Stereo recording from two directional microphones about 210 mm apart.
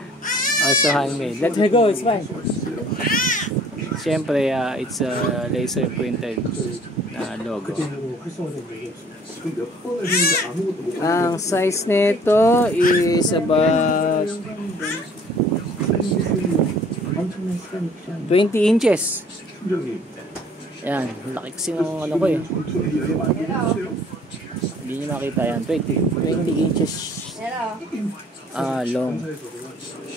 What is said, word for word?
Also handmade. Let her go, it's fine. Siyempre, uh, it's a laser printed uh, logo. Ang size nito is about twenty inches. Yan, laki kasi ng ano ko eh. Hindi nyo makita yan. twenty inches uh, long.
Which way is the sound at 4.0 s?
Centre (ahead or behind).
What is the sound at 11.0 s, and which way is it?
Speech, 15° left (ahead or behind).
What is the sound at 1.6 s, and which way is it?
Speech, 25° left (ahead or behind).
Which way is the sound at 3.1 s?
40° left (ahead or behind).